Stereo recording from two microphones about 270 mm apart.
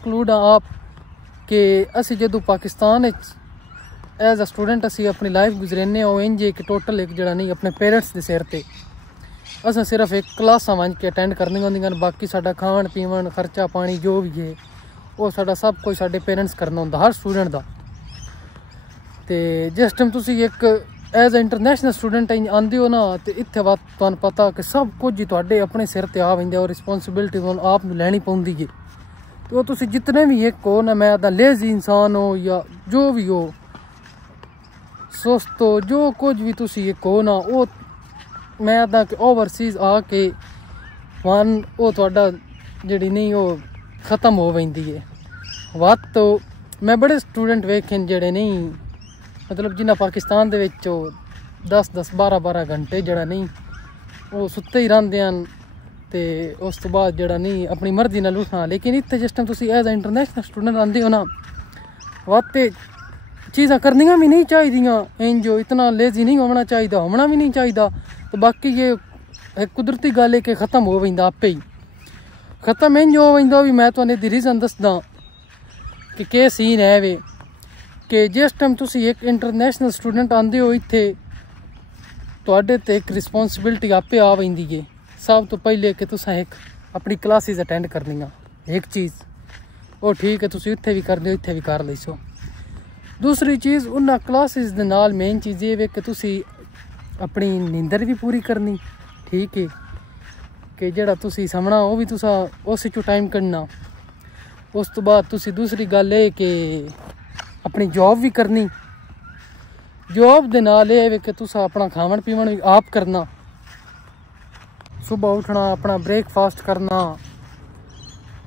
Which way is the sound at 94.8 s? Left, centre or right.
Centre.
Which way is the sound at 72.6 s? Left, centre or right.
Centre.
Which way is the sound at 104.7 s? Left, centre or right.
Centre.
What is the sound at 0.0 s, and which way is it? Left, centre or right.
Speech, centre.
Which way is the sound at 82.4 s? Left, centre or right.
Centre.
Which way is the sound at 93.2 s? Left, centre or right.
Centre.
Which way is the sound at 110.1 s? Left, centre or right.
Centre.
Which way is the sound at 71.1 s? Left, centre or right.
Centre.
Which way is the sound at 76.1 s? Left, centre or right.
Centre.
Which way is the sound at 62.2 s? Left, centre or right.
Centre.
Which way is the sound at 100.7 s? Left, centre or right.
Centre.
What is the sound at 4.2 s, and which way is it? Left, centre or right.
Speech, centre.